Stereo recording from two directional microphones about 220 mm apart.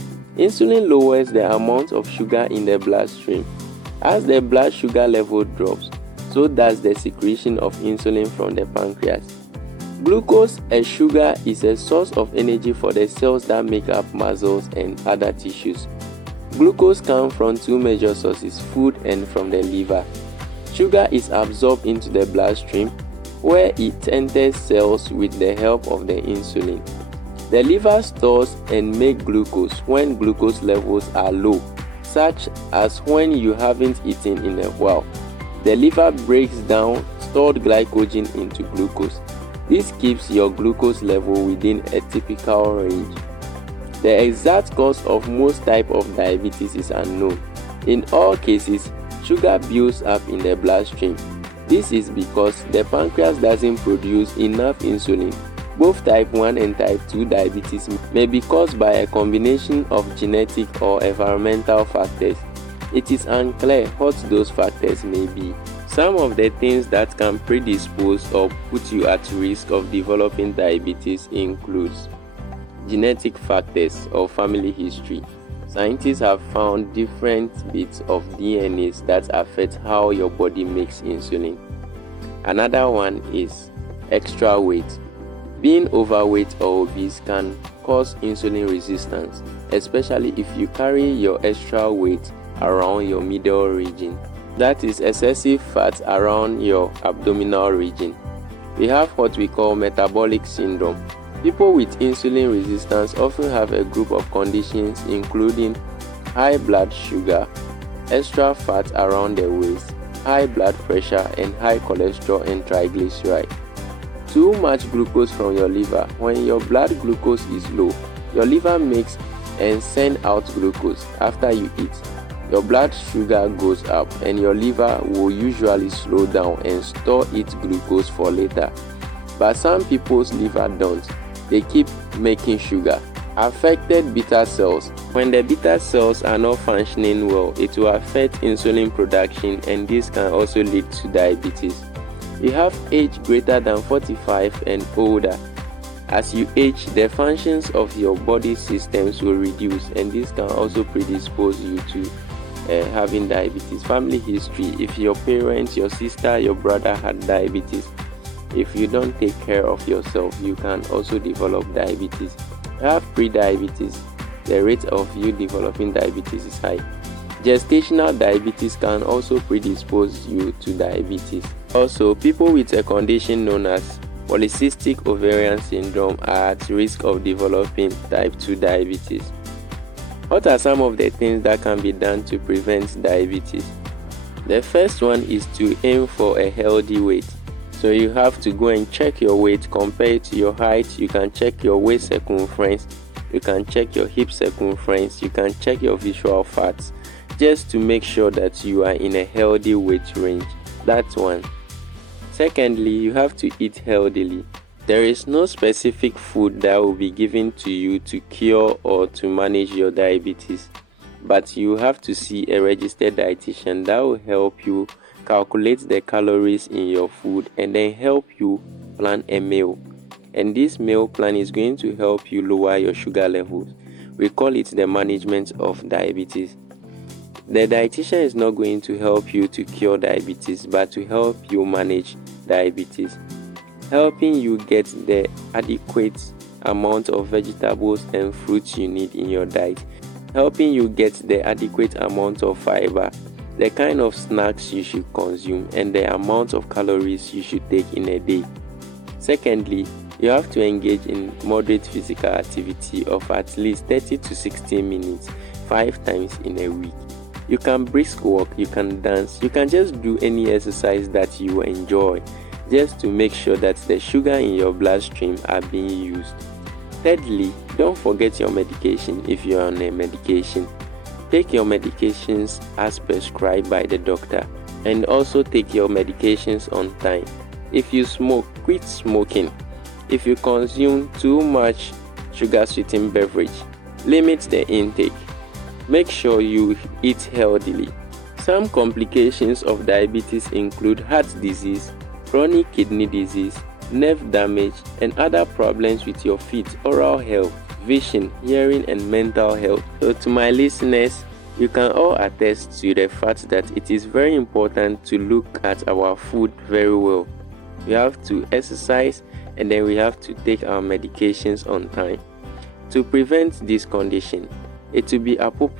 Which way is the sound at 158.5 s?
25° right (ahead or behind).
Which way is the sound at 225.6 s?
30° right (ahead or behind).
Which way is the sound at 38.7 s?
Centre (ahead or behind).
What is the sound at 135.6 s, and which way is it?
Speech, 30° right (ahead or behind).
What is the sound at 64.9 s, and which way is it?
Speech, centre (ahead or behind).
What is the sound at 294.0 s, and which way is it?
Speech, 30° right (ahead or behind).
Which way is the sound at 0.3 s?
20° right (ahead or behind).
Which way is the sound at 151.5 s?
Centre (ahead or behind).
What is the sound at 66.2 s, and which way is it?
Speech, 30° right (ahead or behind).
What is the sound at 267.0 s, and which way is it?
Speech, 30° right (ahead or behind).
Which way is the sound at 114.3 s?
20° right (ahead or behind).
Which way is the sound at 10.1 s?
20° right (ahead or behind).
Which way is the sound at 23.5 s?
25° right (ahead or behind).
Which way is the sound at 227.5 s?
30° right (ahead or behind).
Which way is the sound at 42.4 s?
25° right (ahead or behind).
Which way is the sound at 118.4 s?
20° right (ahead or behind).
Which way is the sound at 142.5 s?
25° right (ahead or behind).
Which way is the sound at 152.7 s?
25° right (ahead or behind).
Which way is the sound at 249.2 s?
30° right (ahead or behind).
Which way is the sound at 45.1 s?
20° right (ahead or behind).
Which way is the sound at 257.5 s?
30° right (ahead or behind).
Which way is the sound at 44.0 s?
25° right (ahead or behind).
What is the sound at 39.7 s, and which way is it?
Speech, 20° right (ahead or behind).